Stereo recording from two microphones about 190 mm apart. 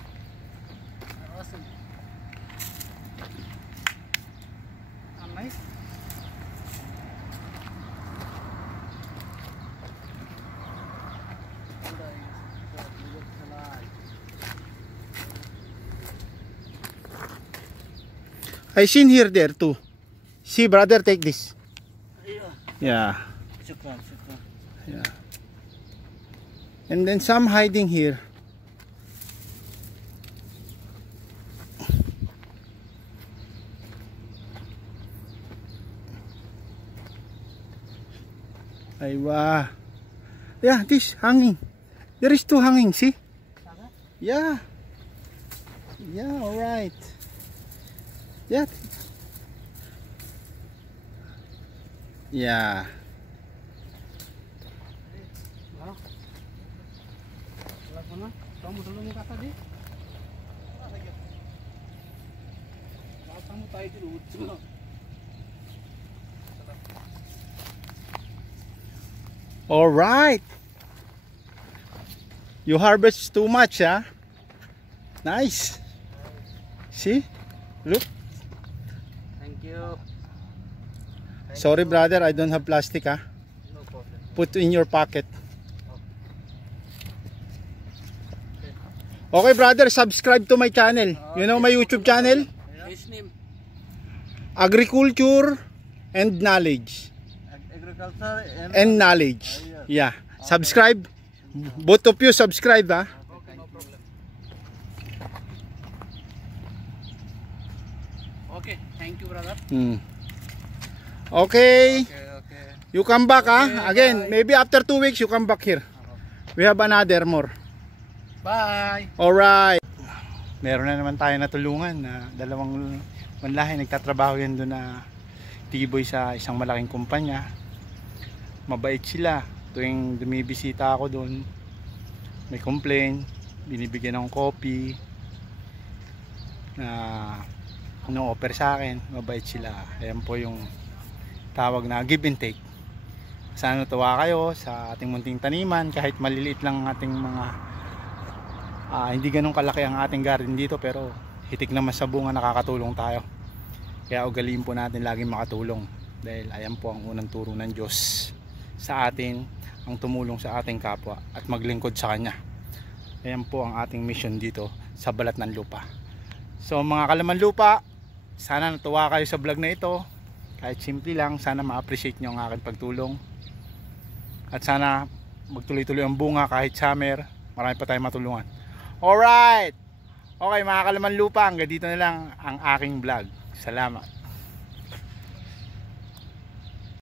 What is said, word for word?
Awesome. And nice. I seen here there too. See, brother, take this. Yeah. Yeah. And then some hiding here. Aywa. Yeah, this hanging. There is two hanging, see? Yeah. Yeah, all right. Yeah. Yeah. Kamu dulu muka tadi. Kamu tahu itu lucu. All right. You harvest too much, huh? Nice. See? Look. Thank you. Thank Sorry, you. brother, I don't have plastic, huh? No problem. Put in your pocket. Okay, brother, subscribe to my channel. You know my YouTube channel? His name? Agriculture and Knowledge. Agriculture and, and Knowledge. Uh, yeah. yeah. Subscribe. Both of you subscribe, huh? Okay, no problem. Okay, thank you, brother. Hmm. Okay. Okay, okay. You come back, okay, huh? Again, bye. Maybe after two weeks you come back here. We have another more. Bye! Alright! Meron na naman tayo natulungan na dalawang manlahi nagtatrabaho yan doon na tiboy sa isang malaking kumpanya. Mabait sila. Tuwing dumibisita ako doon, may complain, binibigyan ng coffee na anong offer sa akin. Mabait sila. Ayan po yung tawag na give and take. Sana natuwa kayo sa ating munting taniman, kahit maliliit lang ang ating mga Uh, hindi ganun kalaki ang ating garden dito, pero hitik naman sa bunga nakakatulong tayo. Kaya ugaliin po natin laging makatulong, dahil ayan po ang unang turo ng Diyos sa atin, ang tumulong sa ating kapwa at maglingkod sa Kanya. Ayan po ang ating mission dito sa balat ng lupa. So mga kalaman lupa, sana natuwa kayo sa vlog na ito. Kahit simple lang, sana ma-appreciate nyo ang aking pagtulong. At sana magtuloy-tuloy ang bunga kahit summer. Marami pa tayong matulungan. Alright! Okay mga kalaman lupa, hanggang dito na lang ang aking vlog. Salamat!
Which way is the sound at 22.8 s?
5° right (ahead or behind).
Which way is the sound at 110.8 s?
Centre (ahead or behind).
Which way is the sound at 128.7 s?
5° left (ahead or behind).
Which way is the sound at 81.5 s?
Centre (ahead or behind).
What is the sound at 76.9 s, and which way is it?
Speech, 5° left (ahead or behind).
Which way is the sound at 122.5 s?
15° right (ahead or behind).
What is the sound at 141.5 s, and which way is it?
Speech, centre (ahead or behind).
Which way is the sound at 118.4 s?
15° left (ahead or behind).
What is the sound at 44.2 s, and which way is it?
Speech, centre (ahead or behind).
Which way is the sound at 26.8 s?
15° left (ahead or behind).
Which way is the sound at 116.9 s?
5° left (ahead or behind).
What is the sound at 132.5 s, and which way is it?
Speech, 5° left (ahead or behind).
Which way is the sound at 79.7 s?
5° left (ahead or behind).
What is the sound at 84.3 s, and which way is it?
Speech, centre (ahead or behind).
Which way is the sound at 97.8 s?
15° left (ahead or behind).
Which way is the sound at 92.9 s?
15° right (ahead or behind).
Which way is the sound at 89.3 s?
Centre (ahead or behind).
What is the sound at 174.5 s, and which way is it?
Speech, 5° left (ahead or behind).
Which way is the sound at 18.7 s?
Centre (ahead or behind).